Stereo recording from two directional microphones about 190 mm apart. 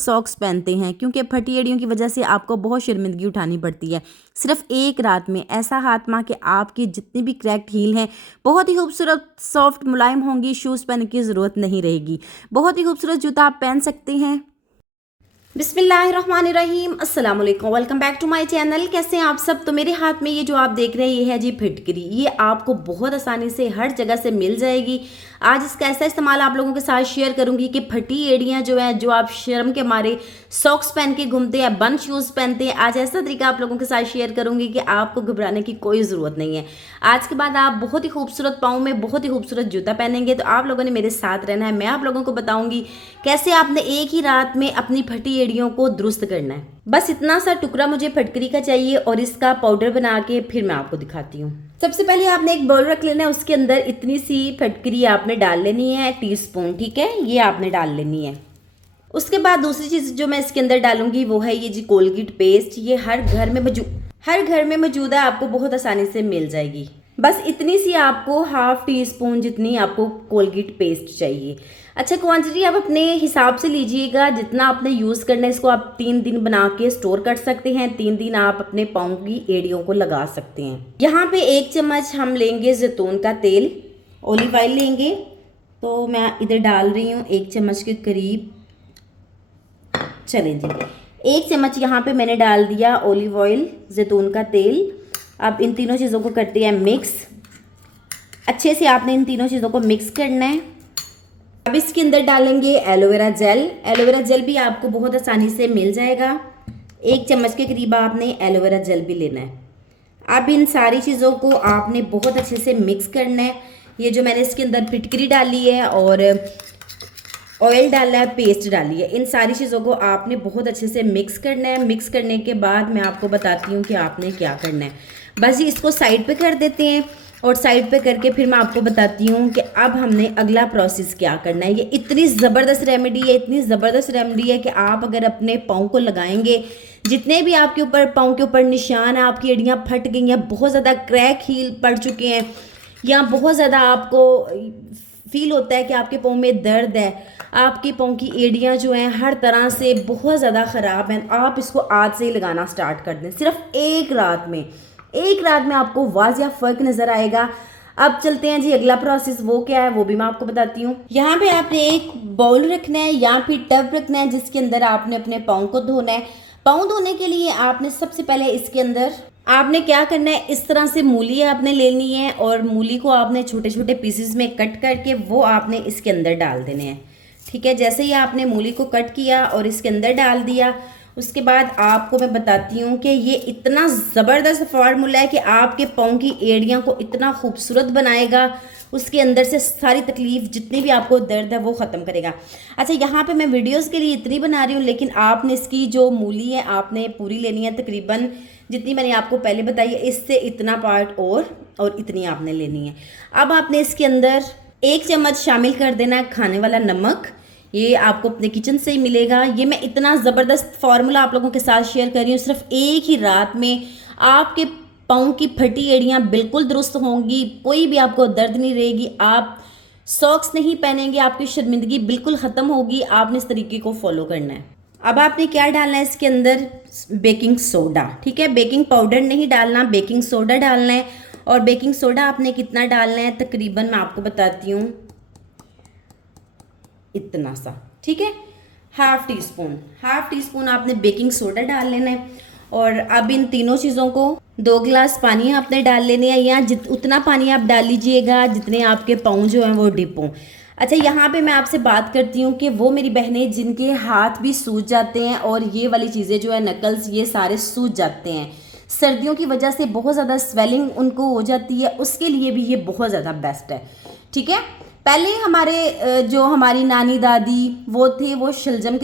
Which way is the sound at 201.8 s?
40° right (ahead or behind).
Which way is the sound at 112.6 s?
55° right (ahead or behind).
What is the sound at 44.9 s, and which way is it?
A woman's voice, centre (ahead or behind).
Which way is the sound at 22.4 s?
Centre (ahead or behind).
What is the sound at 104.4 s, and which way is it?
A woman's voice, 50° right (ahead or behind).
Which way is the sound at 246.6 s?
40° right (ahead or behind).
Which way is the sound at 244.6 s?
45° right (ahead or behind).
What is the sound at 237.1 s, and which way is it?
A woman's voice, 50° right (ahead or behind).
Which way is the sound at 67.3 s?
10° right (ahead or behind).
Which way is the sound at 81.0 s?
5° right (ahead or behind).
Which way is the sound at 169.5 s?
35° right (ahead or behind).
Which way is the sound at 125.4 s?
50° right (ahead or behind).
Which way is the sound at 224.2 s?
35° right (ahead or behind).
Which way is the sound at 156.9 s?
15° right (ahead or behind).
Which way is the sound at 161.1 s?
30° right (ahead or behind).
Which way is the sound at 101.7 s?
35° right (ahead or behind).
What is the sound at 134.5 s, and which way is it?
A woman's voice, 45° right (ahead or behind).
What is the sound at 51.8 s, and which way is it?
A woman's voice, 25° right (ahead or behind).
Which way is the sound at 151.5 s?
15° right (ahead or behind).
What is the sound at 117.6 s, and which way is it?
Speech, 45° right (ahead or behind).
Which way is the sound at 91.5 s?
5° left (ahead or behind).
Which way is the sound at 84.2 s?
35° right (ahead or behind).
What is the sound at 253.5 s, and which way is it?
A woman's voice, 15° right (ahead or behind).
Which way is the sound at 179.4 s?
45° right (ahead or behind).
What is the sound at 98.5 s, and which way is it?
A woman's voice, 5° left (ahead or behind).